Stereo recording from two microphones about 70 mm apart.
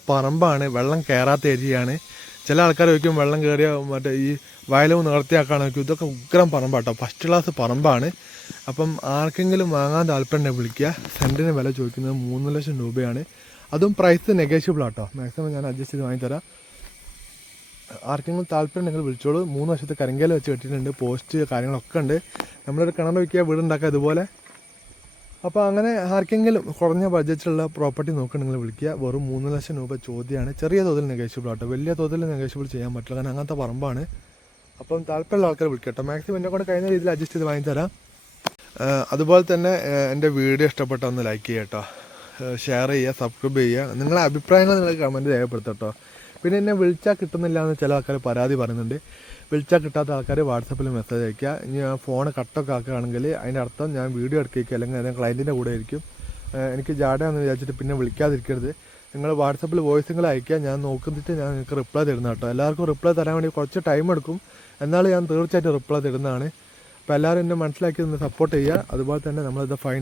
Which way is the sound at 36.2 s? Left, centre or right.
Centre.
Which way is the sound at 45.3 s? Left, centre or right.
Centre.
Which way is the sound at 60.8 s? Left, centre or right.
Centre.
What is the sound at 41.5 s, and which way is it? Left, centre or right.
Speech, centre.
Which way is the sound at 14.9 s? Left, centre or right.
Right.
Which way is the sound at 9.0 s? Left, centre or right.
Centre.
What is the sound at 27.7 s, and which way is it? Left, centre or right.
Speech, centre.